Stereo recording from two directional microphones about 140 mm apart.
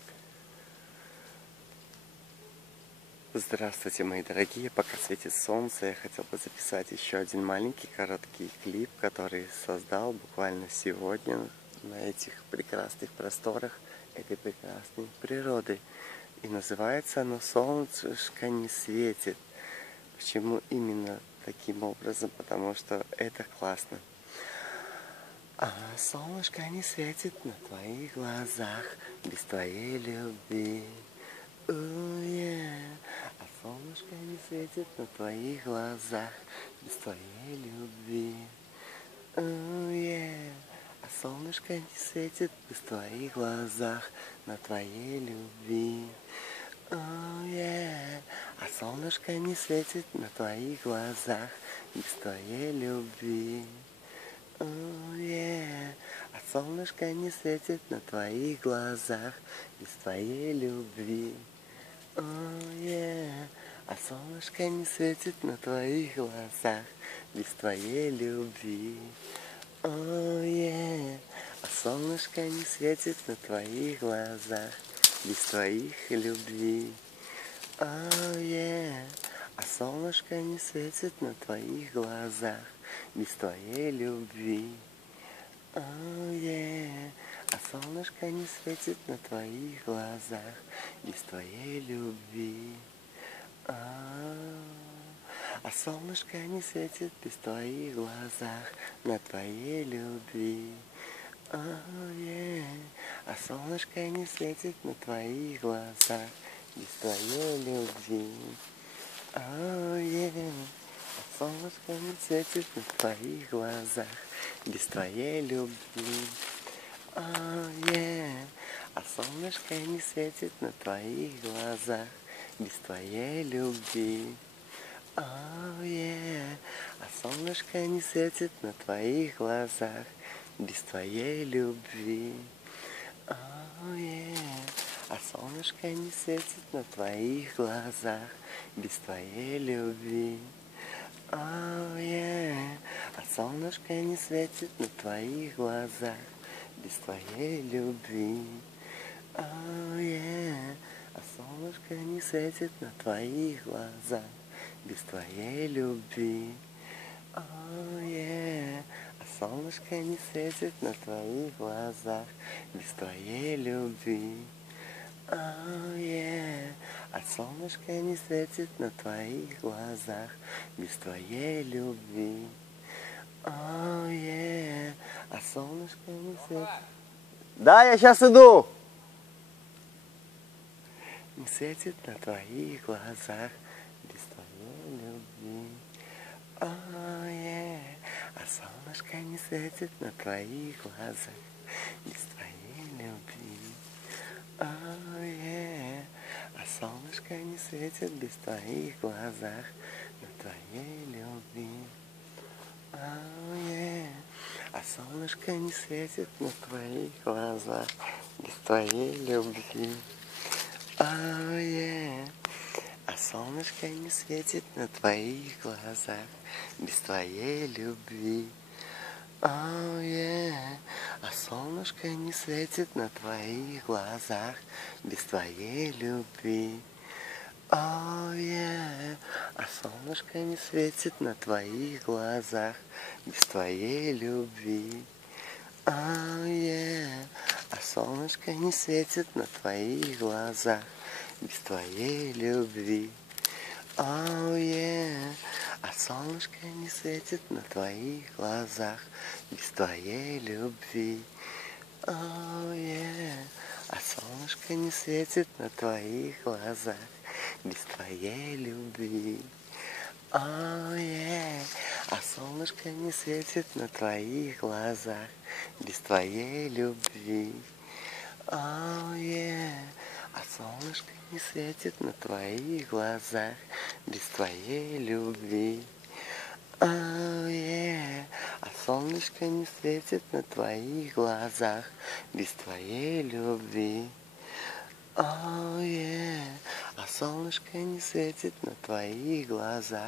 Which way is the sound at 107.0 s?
30° left (ahead or behind).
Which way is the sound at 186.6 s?
15° left (ahead or behind).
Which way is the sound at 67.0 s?
15° left (ahead or behind).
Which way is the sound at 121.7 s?
10° left (ahead or behind).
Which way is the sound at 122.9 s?
10° left (ahead or behind).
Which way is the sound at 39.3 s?
15° left (ahead or behind).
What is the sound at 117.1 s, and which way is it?
Speech, 10° left (ahead or behind).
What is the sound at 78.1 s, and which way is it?
Speech, 20° left (ahead or behind).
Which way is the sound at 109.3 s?
15° left (ahead or behind).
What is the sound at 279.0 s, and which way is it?
Speech, 10° left (ahead or behind).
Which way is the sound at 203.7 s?
15° left (ahead or behind).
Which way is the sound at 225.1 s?
Centre (ahead or behind).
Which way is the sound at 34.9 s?
10° left (ahead or behind).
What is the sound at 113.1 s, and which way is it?
Speech, 15° left (ahead or behind).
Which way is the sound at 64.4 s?
Centre (ahead or behind).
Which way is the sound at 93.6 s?
10° left (ahead or behind).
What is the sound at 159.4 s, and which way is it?
Speech, 15° left (ahead or behind).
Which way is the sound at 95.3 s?
10° left (ahead or behind).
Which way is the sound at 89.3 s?
15° left (ahead or behind).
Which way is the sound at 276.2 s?
5° left (ahead or behind).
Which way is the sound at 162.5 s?
5° left (ahead or behind).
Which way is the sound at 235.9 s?
5° left (ahead or behind).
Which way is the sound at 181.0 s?
10° left (ahead or behind).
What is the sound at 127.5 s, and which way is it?
Speech, 10° left (ahead or behind).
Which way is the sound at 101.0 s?
15° left (ahead or behind).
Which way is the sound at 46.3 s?
15° left (ahead or behind).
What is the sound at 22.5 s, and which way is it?
Speech, 20° left (ahead or behind).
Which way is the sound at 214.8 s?
20° left (ahead or behind).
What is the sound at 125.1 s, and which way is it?
Mantra, 5° left (ahead or behind).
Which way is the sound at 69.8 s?
15° left (ahead or behind).